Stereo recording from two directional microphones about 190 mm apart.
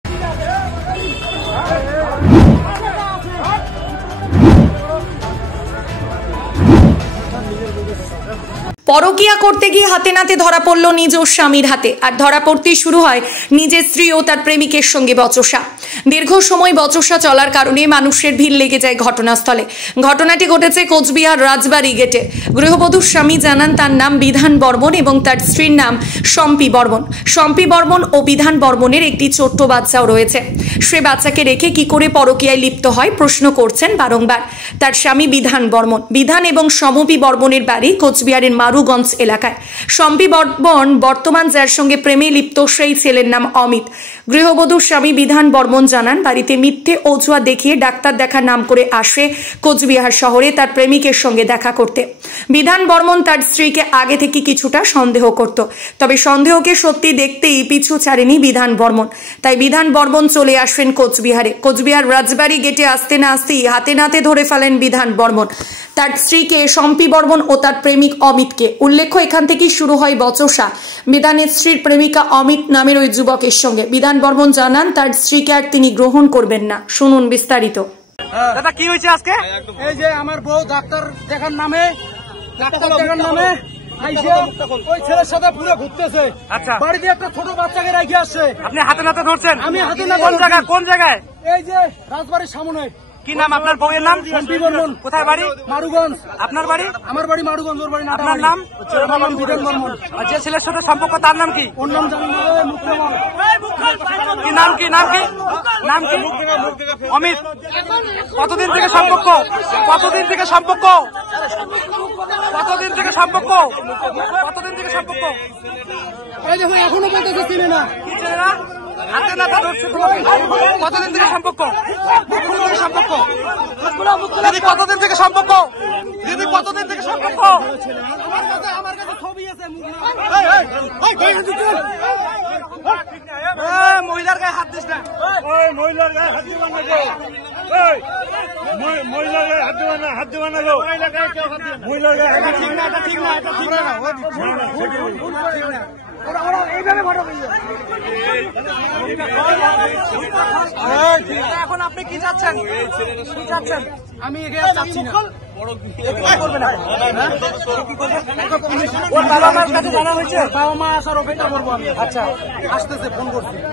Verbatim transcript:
পরকিয়া করতে গিয়ে হাতে নাতে ধরা পড়ল নিজ স্বামীর হাতে, আর ধরা পড়তেই শুরু হয় নিজের স্ত্রী ও তার প্রেমিকের সঙ্গে বচসা। দীর্ঘ সময় বচসা চলার কারণে মানুষের ভিড় লেগে যায় ঘটনাস্থলে। ঘটনাটি ঘটেছে কোচবিহার রাজবাড়ি গেটে। গৃহবধূর স্বামী জানান তার নাম বিধান বর্মন এবং তার স্ত্রীর নাম শম্পী বর্মন। শম্পী বর্মন ও বিধান বর্মনের একটি ছোট্ট বাচ্চাও রয়েছে। সে বাচ্চাকে রেখে কি করে পরকীয়ায় লিপ্ত হয় প্রশ্ন করছেন বারংবার তার স্বামী বিধান বর্মন। বিধান এবং শম্পী বর্মনের বাড়ি কোচবিহারের মারুগঞ্জ এলাকায়। শম্পী বর্মন বর্তমান যার সঙ্গে প্রেমে লিপ্ত সেই ছেলের নাম অমিত। গৃহবধূর স্বামী বিধান বর্মন জানান বাড়িতে মিথ্যে অজুহাত দেখিয়ে ডাক্তার দেখার নাম করে আসে কোচবিহার শহরে তার প্রেমিকের সঙ্গে দেখা করতে। বিধান বর্মন তার স্ত্রীকে আগে থেকে কিছুটা সন্দেহ করত, তবে সন্দেহকে সত্যি দেখতেই পিছু ছাড়েনি বিধান বর্মন। তাই বিধান বর্মন চলে আসেন কোচবিহারে। কোচবিহার রাজবাড়ি গেটে আসতে না আসতেই হাতে নাতে ধরে ফেলেন বিধান বর্মন তার স্ত্রীকে শম্পী বর্মন ও তার প্রেমিক অমিতকে। উল্লেখ্য এখান থেকেই শুরু হয় বচসা বিধানের স্ত্রীর প্রেমিকা অমিত নামের ওই যুবকের সঙ্গে। বিধান বর্মন জানান তার স্ত্রীকে আর তিনি গ্রহণ করবেন না। শুনুন বিস্তারিত। দাদা কি হয়েছে আজকে? এই যে আমার বউ ডাক্তার দেখার নামে ডাক্তার দেখার নামে ওই ছেলের সাথে পুরো ঘুরতেছে। আচ্ছা, বাড়িতে একটা ছোট বাচ্চাকে রেখে আসছে। আপনি হাতে নাতে ধরছেন? আমি হাতে নাতে। কোন জায়গায়? কোন জায়গায়? এই যে রাজবাড়ির সামনে। কি নাম আপনার বউয়ের নাম? শম্পী বর্মন। কোথায় বাড়ি? মারুগঞ্জ। আপনার বাড়ি? আমার বাড়ি মারুগঞ্জ। ওর বাড়ি? আপনার নাম? বিধান বর্মন। যে ছেলের সাথে সম্পর্ক তার নাম কি? ওর নাম জানি না। কি নাম? কি নাম? কি নাম? কি অমিত। কতদিন থেকে সম্পর্ক? কতদিন থেকে সম্পর্ক? কতদিন থেকে সম্পর্ক? কতদিন থেকে সম্পর্ক? এই দেখুন এখনো বলতেছে চিনে না। হাতে নাতে ধরছে। কতদিন থেকে সম্পর্ক? সম্পর্ক দিদি কতদিন থেকে সম্পর্ক? দিদি কতদিন থেকে সম্পর্ক? আমার কাছে ছবি আছে। মহিলার গায়ে হাত দিস না। মহিলার গায়ে হাত দিবা না। মহিলার গায়ে হাত দিবা না। হাত দিবা না। মহিলার গায়ে হাত দিবা না। এটা ঠিক না। এটা ঠিক না। ওরা ওরা এইভাবে ঘটনা। এখন আপনি কি চাচ্ছেন? কি চাচ্ছেন? আমি এগিয়ে চাচ্ছি না। ওর বাবা মার কাছে জানা হয়েছে? বাবা মা আসার অপেক্ষা করবো আমি। আচ্ছা, আসতেছে, ফোন করছি।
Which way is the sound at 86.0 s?
30° left (ahead or behind).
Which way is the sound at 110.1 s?
10° left (ahead or behind).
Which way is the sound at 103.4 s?
20° right (ahead or behind).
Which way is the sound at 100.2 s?
5° left (ahead or behind).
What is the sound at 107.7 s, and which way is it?
Speech, 60° left (ahead or behind).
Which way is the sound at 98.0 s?
10° left (ahead or behind).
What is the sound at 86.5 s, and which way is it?
Speech, 10° left (ahead or behind).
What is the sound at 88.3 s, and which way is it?
Speech, 15° left (ahead or behind).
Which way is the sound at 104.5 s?
10° left (ahead or behind).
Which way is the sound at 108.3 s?
10° left (ahead or behind).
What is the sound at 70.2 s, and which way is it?
A woman's voice, 15° left (ahead or behind).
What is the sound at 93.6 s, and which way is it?
A man's voice, 10° left (ahead or behind).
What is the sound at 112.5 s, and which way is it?
A man's voice, 5° left (ahead or behind).